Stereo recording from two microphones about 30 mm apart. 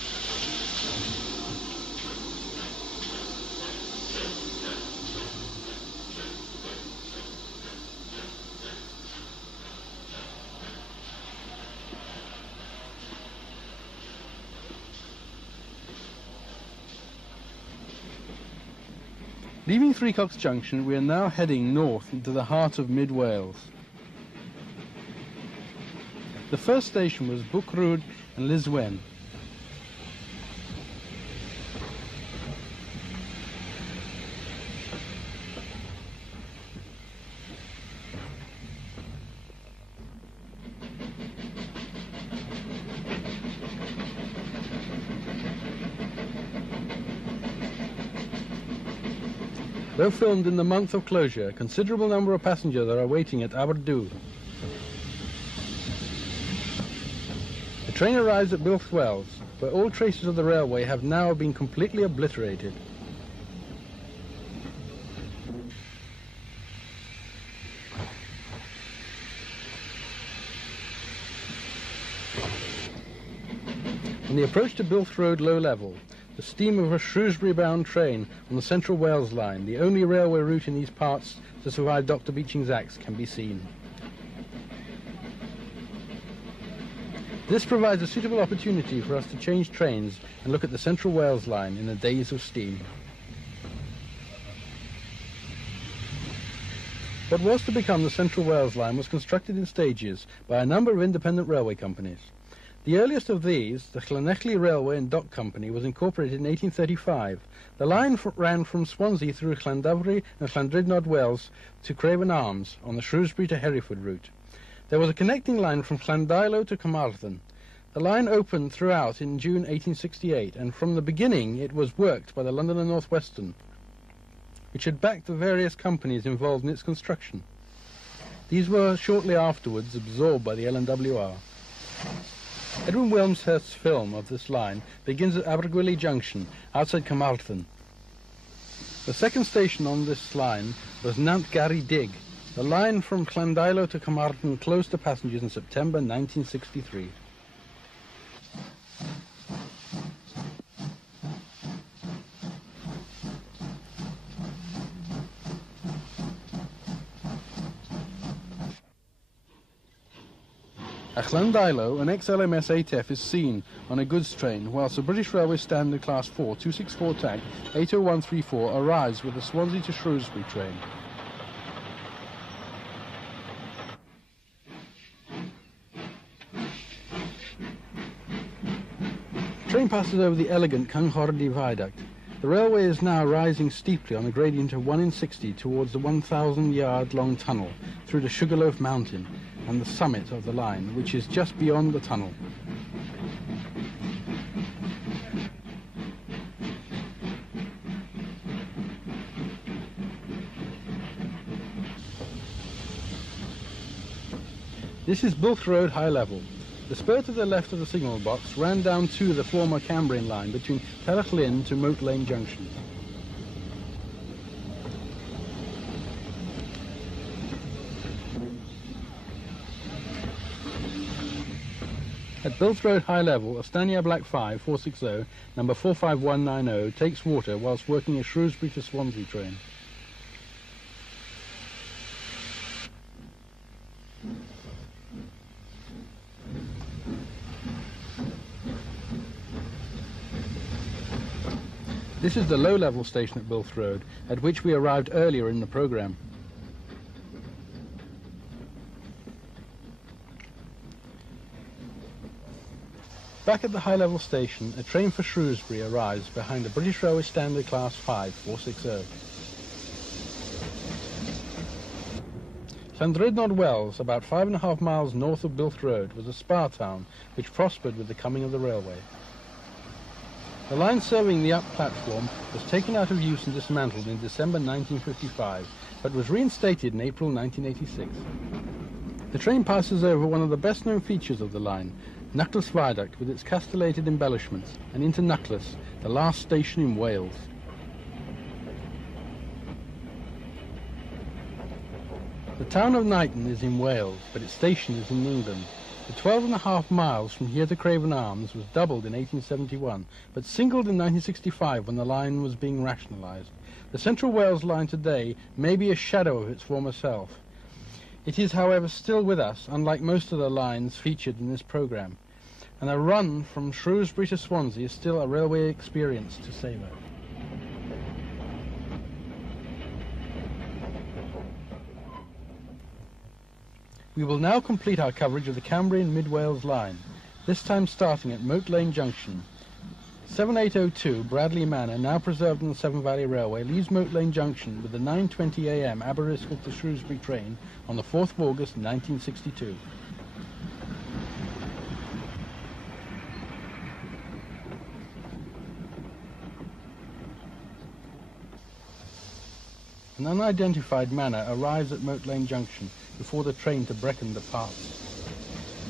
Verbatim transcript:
Leaving Three Cocks Junction, we are now heading north into the heart of mid-Wales. The first station was Buckrwd and Liswen. Though filmed in the month of closure, a considerable number of passengers are awaiting at Aberdŵr. The train arrives at Builth Wells, where all traces of the railway have now been completely obliterated. On the approach to Builth Road low level, the steam of a Shrewsbury-bound train on the Central Wales Line, the only railway route in these parts to survive Doctor Beeching's axe, can be seen. This provides a suitable opportunity for us to change trains and look at the Central Wales Line in the days of steam. What was to become the Central Wales Line was constructed in stages by a number of independent railway companies. The earliest of these, the Llanelli Railway and Dock Company, was incorporated in eighteen thirty-five. The line ran from Swansea through Llandafri and Llandrindod Wells to Craven Arms on the Shrewsbury to Hereford route. There was a connecting line from Llandilo to Carmarthen. The line opened throughout in June eighteen sixty-eight, and from the beginning it was worked by the London and North Western, which had backed the various companies involved in its construction. These were shortly afterwards absorbed by the L N W R. Edwin Wilmshurst's film of this line begins at Abergwili Junction, outside Carmarthen. The second station on this line was Nant Gary Dig. The line from Llandilo to Carmarthen closed to passengers in September nineteen sixty-three. At Llandilo, an X L M S eight F is seen on a goods train, whilst a British Railway Standard Class four two sixty-four tag eight oh one three four arrives with the Swansea to Shrewsbury train. The train passes over the elegant Cynghordy Viaduct. The railway is now rising steeply on a gradient of one in sixty towards the one thousand yard long tunnel through the Sugarloaf Mountain and the summit of the line, which is just beyond the tunnel. This is Bulth Road High Level. The spur to the left of the signal box ran down to the former Cambrian line between Telech to Moat Lane Junction. At Bulth Road High Level, a Stania Black five four sixty, number four five one nine zero, takes water whilst working a Shrewsbury to Swansea train. This is the low-level station at Bulth Road, at which we arrived earlier in the programme. Back at the high-level station, a train for Shrewsbury arrives behind a British Railway Standard Class five four sixty. Llandrydnod Wells, about five and a half miles north of Bulth Road, was a spa town which prospered with the coming of the railway. The line serving the up platform was taken out of use and dismantled in December nineteen fifty-five, but was reinstated in April nineteen eighty-six. The train passes over one of the best-known features of the line, Nuckless Viaduct, with its castellated embellishments, and into Nuckless, the last station in Wales. The town of Knighton is in Wales, but its station is in England. The twelve and a half miles from here to Craven Arms was doubled in eighteen seventy-one, but singled in nineteen sixty-five when the line was being rationalised. The Central Wales line today may be a shadow of its former self. It is, however, still with us, unlike most of the lines featured in this programme, and a run from Shrewsbury to Swansea is still a railway experience to savour. We will now complete our coverage of the Cambrian Mid-Wales line, this time starting at Moat Lane Junction. seventy-eight oh two Bradley Manor, now preserved on the Severn Valley Railway, leaves Moat Lane Junction with the nine twenty a m Aberystwyth to Shrewsbury train on the fourth of August nineteen sixty-two. An unidentified manor arrives at Moat Lane Junction before the train to Brecon departs.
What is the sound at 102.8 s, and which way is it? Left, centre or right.
Speech, left.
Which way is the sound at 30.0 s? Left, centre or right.
Left.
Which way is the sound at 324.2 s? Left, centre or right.
Left.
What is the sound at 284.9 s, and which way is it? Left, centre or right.
Speech, left.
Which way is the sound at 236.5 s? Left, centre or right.
Left.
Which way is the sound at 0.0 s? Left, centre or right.
Left.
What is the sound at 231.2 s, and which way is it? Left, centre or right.
Vehicle, left.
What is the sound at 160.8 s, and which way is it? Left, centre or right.
Speech, left.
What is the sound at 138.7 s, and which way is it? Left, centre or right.
Speech, left.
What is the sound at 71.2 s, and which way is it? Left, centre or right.
Train, left.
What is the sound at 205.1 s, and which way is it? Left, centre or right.
Speech, left.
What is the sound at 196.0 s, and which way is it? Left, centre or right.
Steam, left.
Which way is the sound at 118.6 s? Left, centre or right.
Left.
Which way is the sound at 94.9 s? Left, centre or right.
Left.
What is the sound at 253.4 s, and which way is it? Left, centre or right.
Speech, left.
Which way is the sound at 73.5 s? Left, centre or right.
Left.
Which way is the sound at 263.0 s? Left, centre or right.
Left.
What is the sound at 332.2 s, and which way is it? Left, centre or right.
Speech, left.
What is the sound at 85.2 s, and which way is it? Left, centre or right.
Vehicle, left.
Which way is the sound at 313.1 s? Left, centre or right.
Left.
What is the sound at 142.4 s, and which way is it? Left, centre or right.
Speech, left.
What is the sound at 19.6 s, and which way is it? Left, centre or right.
Speech, left.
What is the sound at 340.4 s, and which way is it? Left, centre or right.
Train, left.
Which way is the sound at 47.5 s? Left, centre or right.
Left.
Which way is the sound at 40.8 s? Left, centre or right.
Left.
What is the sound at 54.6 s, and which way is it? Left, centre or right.
Music, left.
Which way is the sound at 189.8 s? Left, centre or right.
Left.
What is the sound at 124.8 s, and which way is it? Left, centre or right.
Speech, left.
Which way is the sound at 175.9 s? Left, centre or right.
Left.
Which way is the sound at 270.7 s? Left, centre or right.
Left.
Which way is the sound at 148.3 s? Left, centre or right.
Left.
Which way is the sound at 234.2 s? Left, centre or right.
Left.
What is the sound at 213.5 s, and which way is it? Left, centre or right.
Vehicle, left.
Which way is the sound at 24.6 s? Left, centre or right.
Left.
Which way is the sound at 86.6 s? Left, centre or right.
Left.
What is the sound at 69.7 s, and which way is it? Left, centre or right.
Vehicle, left.